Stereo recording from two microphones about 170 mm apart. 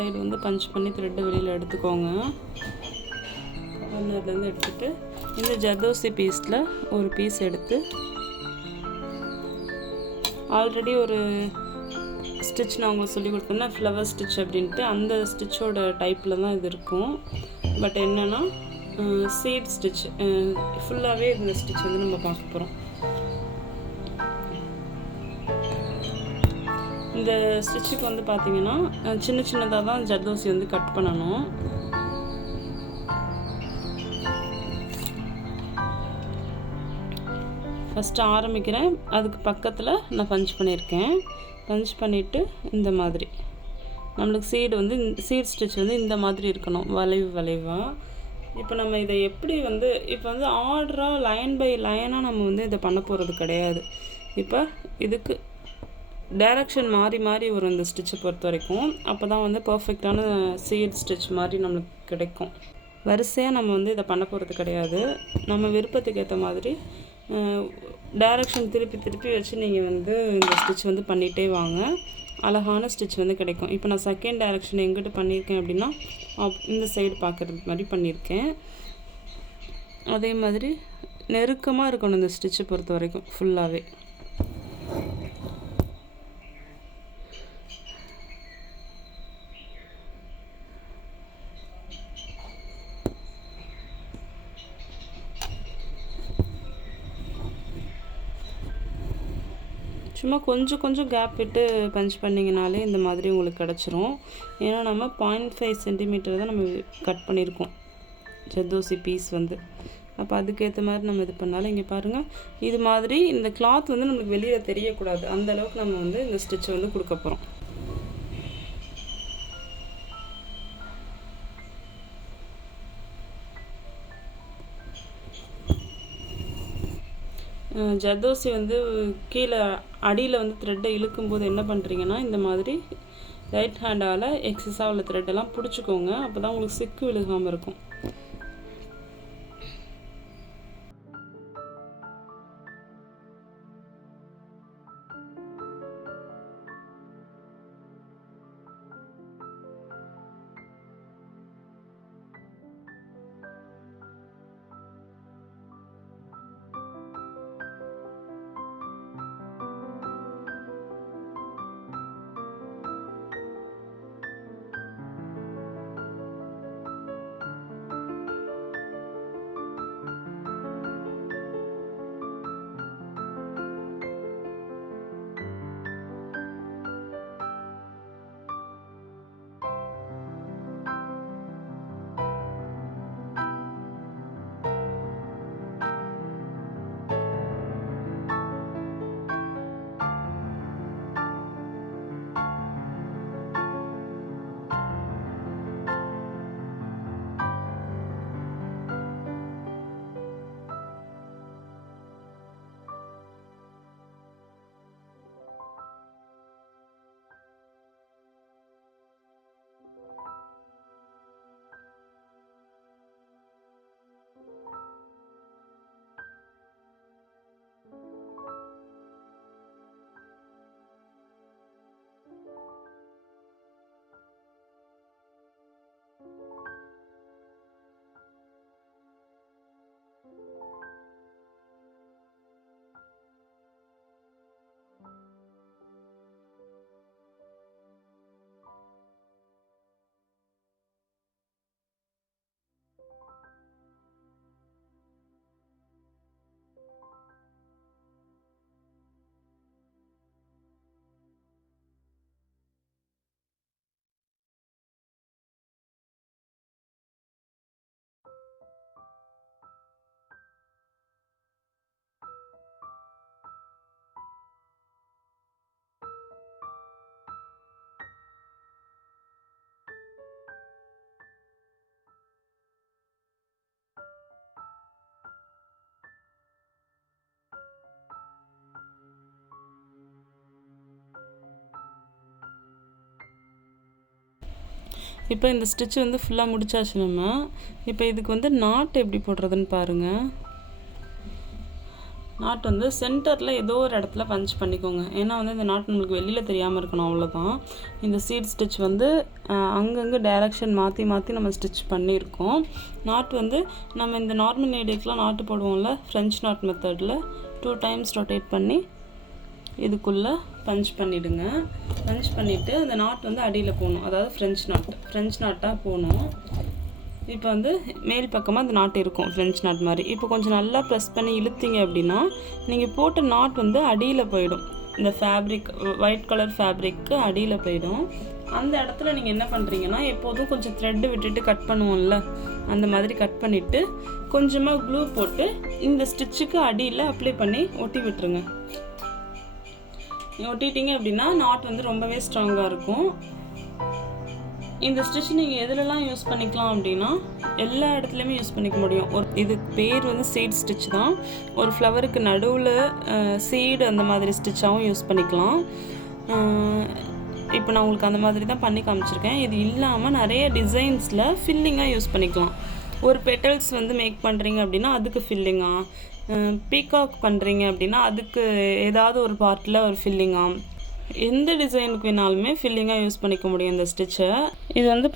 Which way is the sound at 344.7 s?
35° right (ahead or behind).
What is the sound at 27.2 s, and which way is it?
Speech, 40° right (ahead or behind).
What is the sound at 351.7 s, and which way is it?
Speech, 55° right (ahead or behind).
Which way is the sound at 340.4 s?
35° right (ahead or behind).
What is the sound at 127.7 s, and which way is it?
Speech, 35° right (ahead or behind).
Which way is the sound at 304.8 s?
40° right (ahead or behind).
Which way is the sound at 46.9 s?
30° right (ahead or behind).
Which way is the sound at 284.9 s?
45° right (ahead or behind).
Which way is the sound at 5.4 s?
45° right (ahead or behind).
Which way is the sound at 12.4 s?
60° right (ahead or behind).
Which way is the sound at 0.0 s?
40° right (ahead or behind).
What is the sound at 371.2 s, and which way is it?
Speech, 45° right (ahead or behind).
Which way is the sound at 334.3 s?
50° right (ahead or behind).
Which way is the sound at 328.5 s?
65° right (ahead or behind).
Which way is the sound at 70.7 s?
50° right (ahead or behind).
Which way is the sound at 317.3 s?
65° right (ahead or behind).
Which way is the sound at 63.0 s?
60° right (ahead or behind).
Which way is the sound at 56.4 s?
60° right (ahead or behind).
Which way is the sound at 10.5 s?
40° right (ahead or behind).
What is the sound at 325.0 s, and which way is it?
Speech, 40° right (ahead or behind).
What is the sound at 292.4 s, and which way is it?
Speech, 30° right (ahead or behind).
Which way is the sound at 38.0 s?
40° right (ahead or behind).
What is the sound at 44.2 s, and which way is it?
Speech, 35° right (ahead or behind).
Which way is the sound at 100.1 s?
50° right (ahead or behind).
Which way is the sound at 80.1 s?
65° right (ahead or behind).